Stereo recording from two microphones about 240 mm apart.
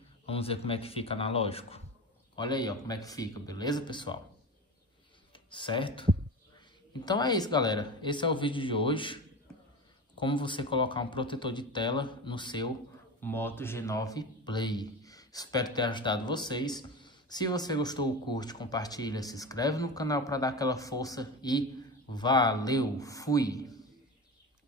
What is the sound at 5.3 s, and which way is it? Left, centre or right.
Speech, centre.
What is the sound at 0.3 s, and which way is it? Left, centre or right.
Speech, left.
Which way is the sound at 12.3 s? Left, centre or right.
Centre.